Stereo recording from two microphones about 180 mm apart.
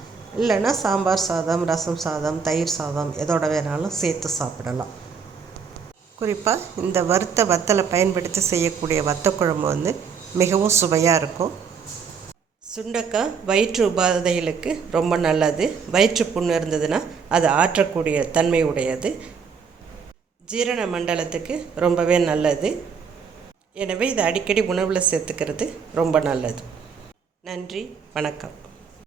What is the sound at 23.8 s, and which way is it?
Speech, 5° right (ahead or behind).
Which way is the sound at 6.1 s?
15° right (ahead or behind).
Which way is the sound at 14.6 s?
5° right (ahead or behind).